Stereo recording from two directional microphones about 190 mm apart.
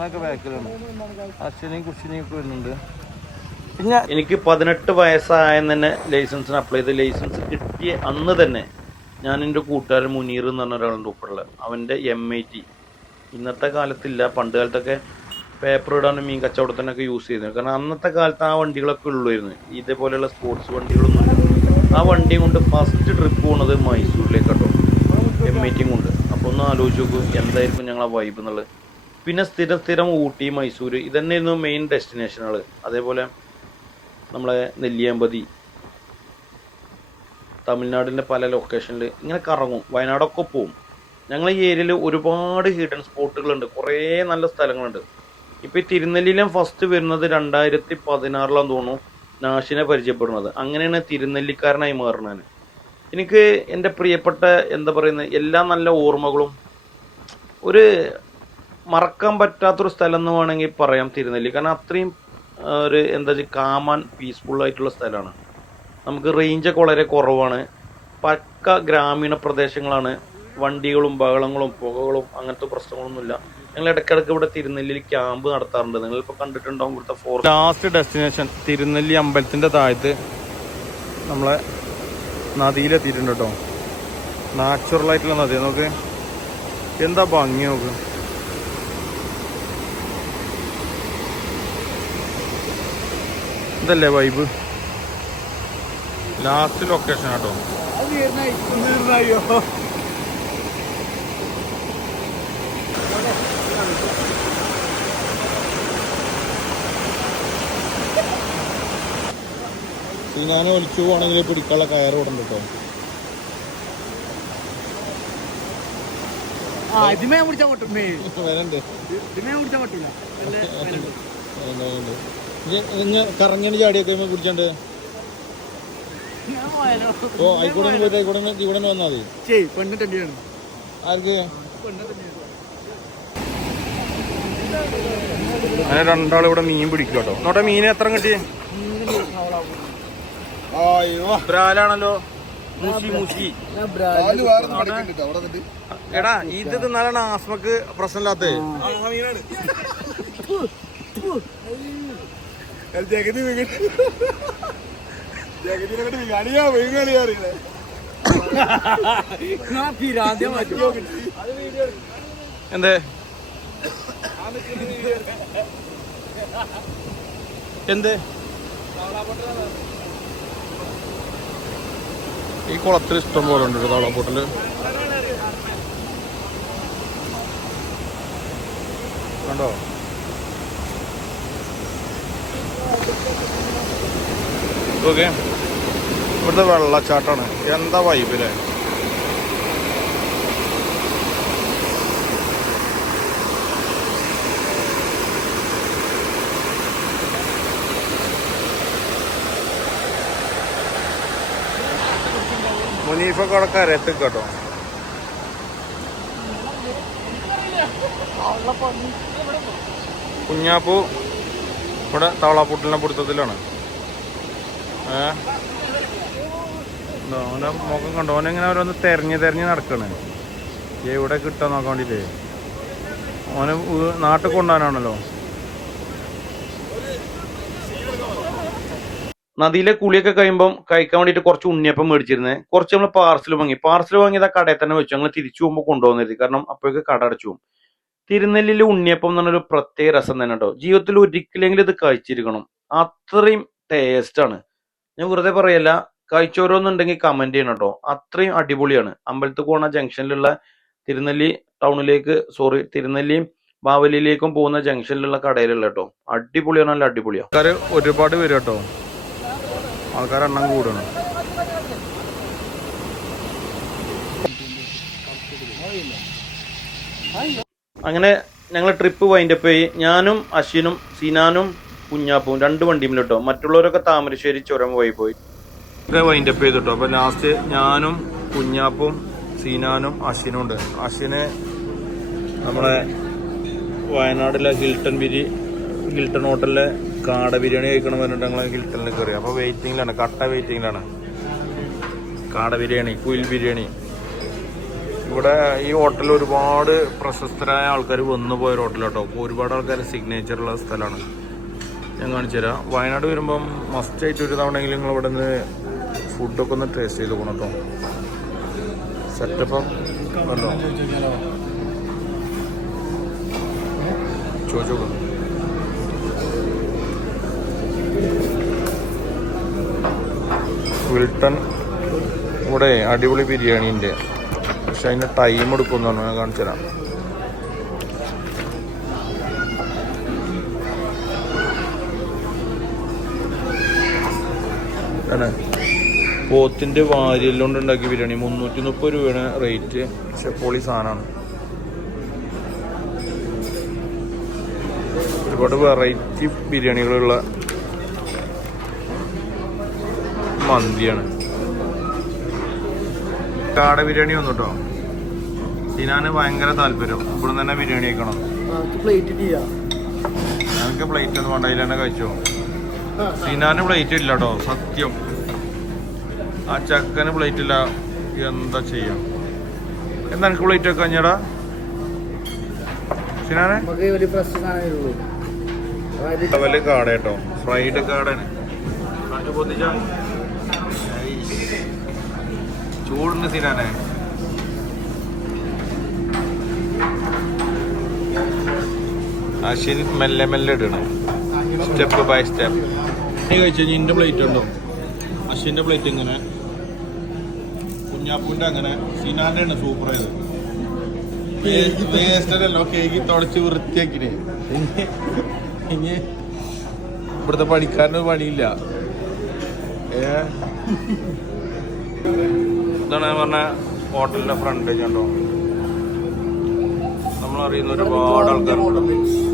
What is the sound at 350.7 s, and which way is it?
Speech, 5° right (ahead or behind).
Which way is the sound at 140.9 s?
35° right (ahead or behind).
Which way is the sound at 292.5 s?
5° right (ahead or behind).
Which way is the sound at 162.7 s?
5° right (ahead or behind).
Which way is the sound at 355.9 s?
10° right (ahead or behind).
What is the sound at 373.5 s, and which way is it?
Speech, 10° right (ahead or behind).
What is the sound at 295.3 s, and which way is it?
A man's voice, 10° right (ahead or behind).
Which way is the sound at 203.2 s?
10° right (ahead or behind).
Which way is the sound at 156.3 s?
55° right (ahead or behind).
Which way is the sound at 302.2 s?
Centre (ahead or behind).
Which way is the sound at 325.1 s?
15° right (ahead or behind).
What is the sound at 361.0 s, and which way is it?
Speech, 15° right (ahead or behind).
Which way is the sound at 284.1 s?
5° right (ahead or behind).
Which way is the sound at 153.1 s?
60° right (ahead or behind).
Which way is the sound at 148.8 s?
55° right (ahead or behind).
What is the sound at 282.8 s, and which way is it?
A man's voice, 15° right (ahead or behind).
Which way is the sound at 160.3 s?
Centre (ahead or behind).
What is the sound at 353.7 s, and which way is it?
Speech, 10° right (ahead or behind).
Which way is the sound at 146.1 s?
10° right (ahead or behind).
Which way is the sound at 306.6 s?
15° right (ahead or behind).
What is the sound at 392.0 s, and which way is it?
Speech, 5° right (ahead or behind).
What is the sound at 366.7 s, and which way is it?
Speech, 5° right (ahead or behind).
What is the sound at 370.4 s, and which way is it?
Speech, 5° right (ahead or behind).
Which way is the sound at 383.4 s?
5° right (ahead or behind).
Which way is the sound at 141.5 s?
10° right (ahead or behind).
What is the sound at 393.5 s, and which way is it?
Speech, 30° right (ahead or behind).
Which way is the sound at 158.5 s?
5° right (ahead or behind).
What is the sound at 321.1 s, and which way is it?
A man's voice, 15° right (ahead or behind).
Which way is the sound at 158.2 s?
20° right (ahead or behind).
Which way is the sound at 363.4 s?
Centre (ahead or behind).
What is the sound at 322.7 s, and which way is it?
A man's voice, 15° right (ahead or behind).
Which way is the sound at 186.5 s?
15° right (ahead or behind).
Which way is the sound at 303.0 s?
5° right (ahead or behind).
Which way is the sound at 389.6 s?
Centre (ahead or behind).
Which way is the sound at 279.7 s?
10° right (ahead or behind).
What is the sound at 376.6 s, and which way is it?
Speech, 5° right (ahead or behind).